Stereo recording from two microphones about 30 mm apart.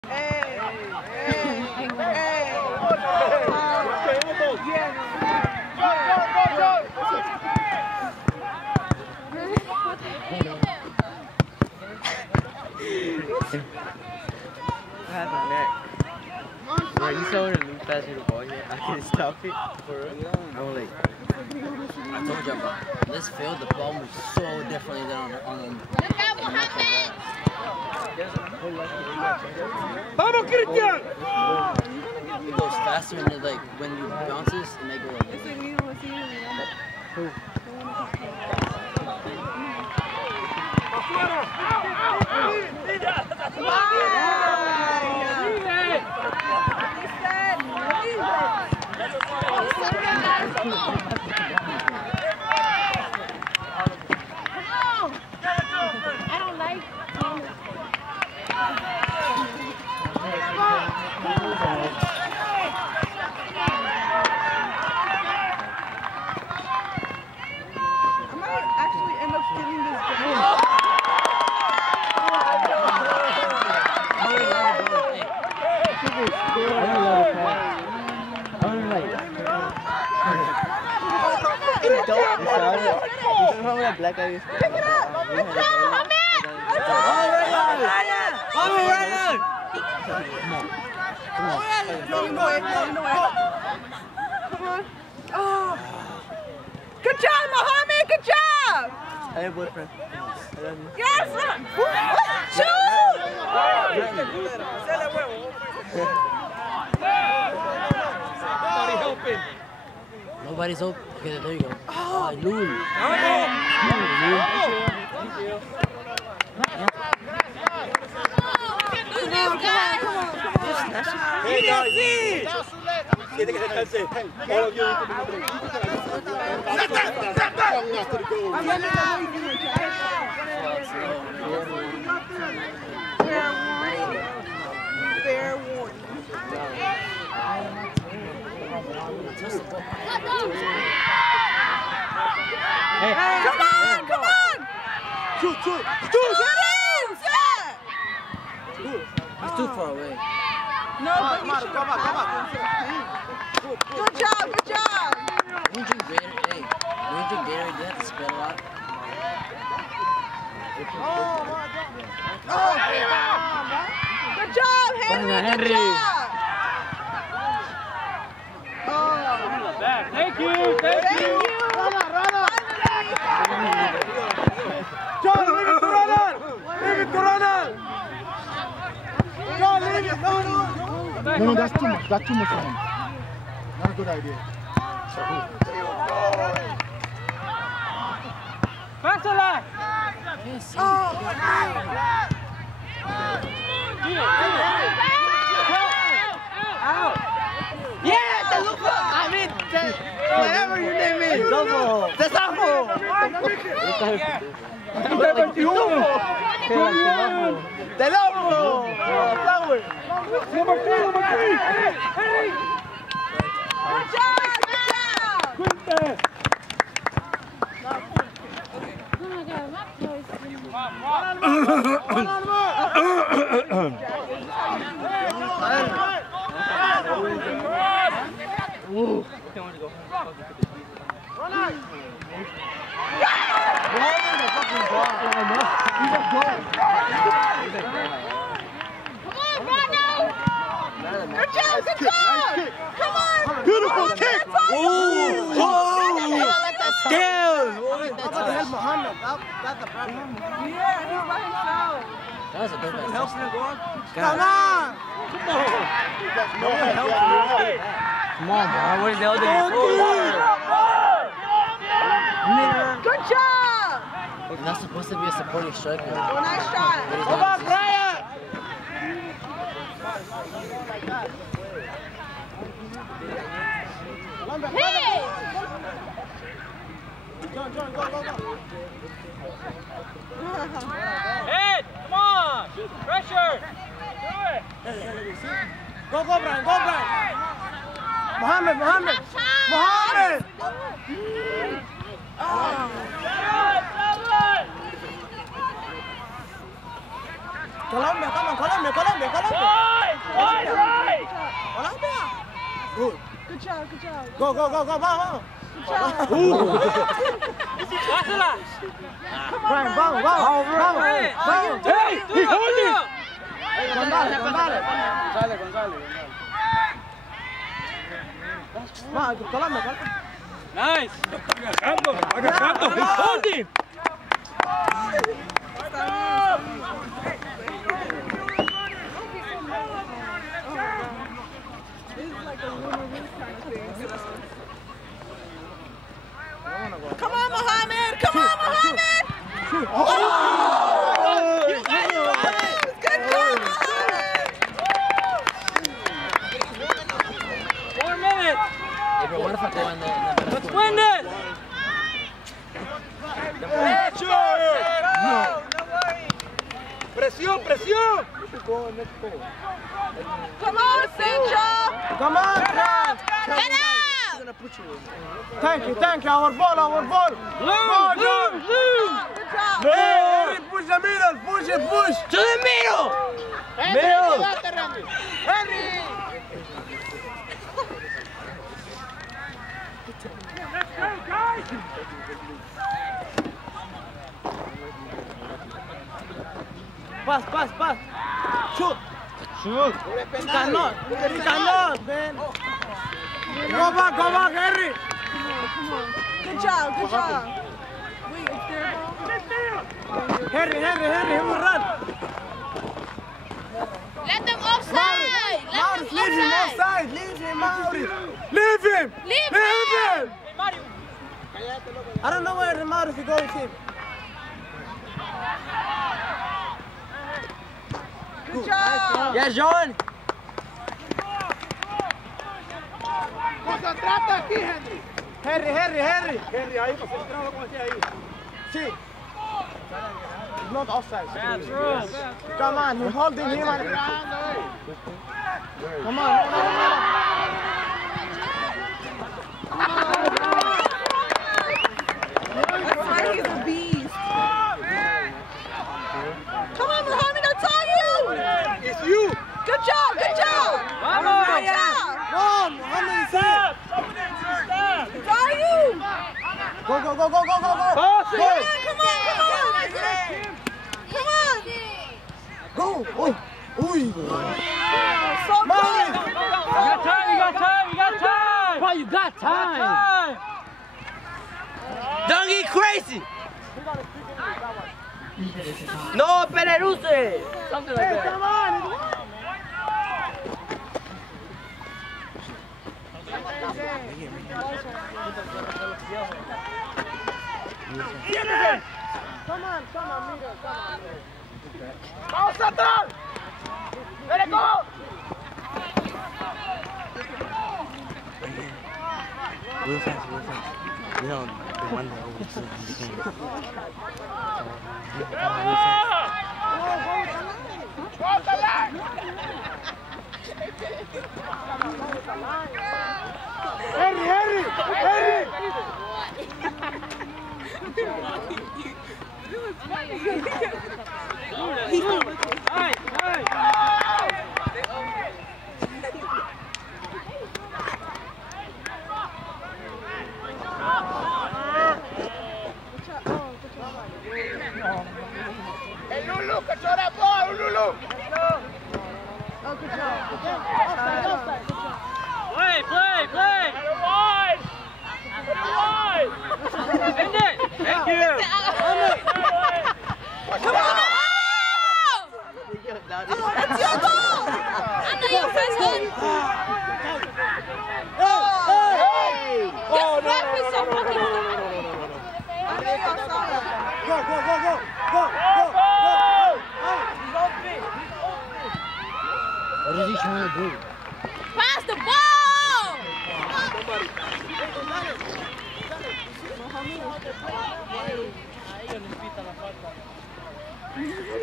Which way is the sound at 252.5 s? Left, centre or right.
Left.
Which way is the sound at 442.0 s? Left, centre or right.
Left.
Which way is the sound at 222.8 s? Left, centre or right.
Centre.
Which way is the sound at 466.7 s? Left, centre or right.
Left.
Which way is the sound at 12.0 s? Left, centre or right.
Left.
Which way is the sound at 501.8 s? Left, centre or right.
Right.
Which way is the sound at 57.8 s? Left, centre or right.
Left.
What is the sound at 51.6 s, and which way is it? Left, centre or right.
Run, right.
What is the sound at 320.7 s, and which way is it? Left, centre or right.
Speech, left.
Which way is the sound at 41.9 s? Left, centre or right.
Left.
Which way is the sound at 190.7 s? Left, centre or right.
Centre.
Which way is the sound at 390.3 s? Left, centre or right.
Centre.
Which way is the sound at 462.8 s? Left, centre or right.
Centre.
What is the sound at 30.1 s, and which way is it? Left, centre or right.
Speech, left.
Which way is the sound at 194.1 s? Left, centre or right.
Right.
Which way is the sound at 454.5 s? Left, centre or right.
Right.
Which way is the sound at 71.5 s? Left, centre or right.
Left.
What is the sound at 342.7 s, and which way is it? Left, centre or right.
Run, centre.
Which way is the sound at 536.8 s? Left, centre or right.
Left.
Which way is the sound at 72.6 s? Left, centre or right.
Left.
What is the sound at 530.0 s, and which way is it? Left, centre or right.
Vehicle, right.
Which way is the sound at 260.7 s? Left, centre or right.
Right.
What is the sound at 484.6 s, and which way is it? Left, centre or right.
Speech, left.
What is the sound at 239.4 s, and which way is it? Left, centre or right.
Run, left.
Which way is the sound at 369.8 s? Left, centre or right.
Right.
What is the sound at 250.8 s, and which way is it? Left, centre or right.
Speech, left.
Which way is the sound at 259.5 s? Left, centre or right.
Right.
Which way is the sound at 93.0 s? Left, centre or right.
Centre.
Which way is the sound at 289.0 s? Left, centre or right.
Centre.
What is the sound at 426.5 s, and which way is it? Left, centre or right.
Speech, left.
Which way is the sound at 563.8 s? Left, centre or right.
Centre.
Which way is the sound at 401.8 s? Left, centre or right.
Left.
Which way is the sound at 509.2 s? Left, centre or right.
Right.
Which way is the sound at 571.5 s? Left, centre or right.
Centre.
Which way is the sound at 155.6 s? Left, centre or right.
Left.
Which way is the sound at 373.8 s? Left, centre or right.
Left.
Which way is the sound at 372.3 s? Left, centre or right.
Centre.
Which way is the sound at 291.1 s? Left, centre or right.
Centre.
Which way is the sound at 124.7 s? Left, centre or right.
Left.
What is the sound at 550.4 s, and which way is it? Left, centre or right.
Crowd, left.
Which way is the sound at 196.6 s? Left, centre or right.
Left.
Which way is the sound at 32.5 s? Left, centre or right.
Left.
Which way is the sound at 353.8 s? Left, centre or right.
Left.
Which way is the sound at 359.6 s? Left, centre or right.
Centre.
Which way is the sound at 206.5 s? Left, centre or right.
Left.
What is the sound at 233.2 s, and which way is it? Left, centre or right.
Run, left.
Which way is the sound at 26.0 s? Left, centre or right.
Left.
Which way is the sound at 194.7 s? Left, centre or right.
Right.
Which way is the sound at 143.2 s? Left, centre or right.
Centre.